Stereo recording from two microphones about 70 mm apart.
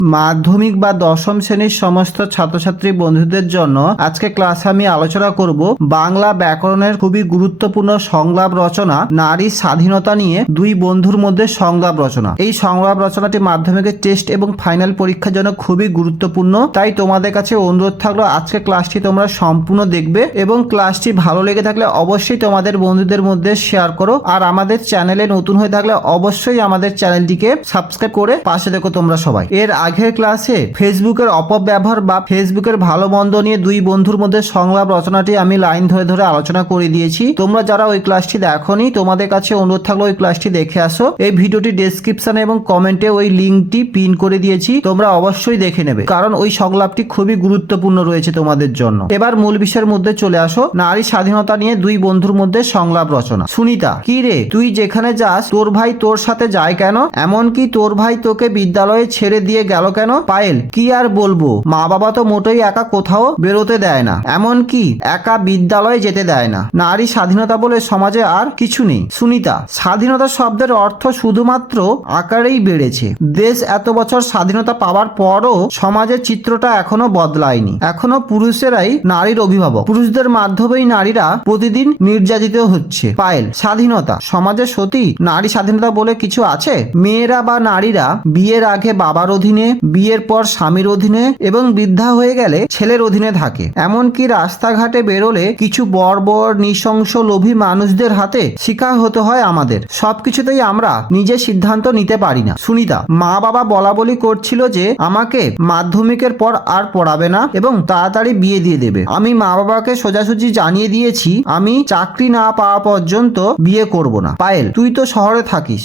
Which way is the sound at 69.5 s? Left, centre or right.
Right.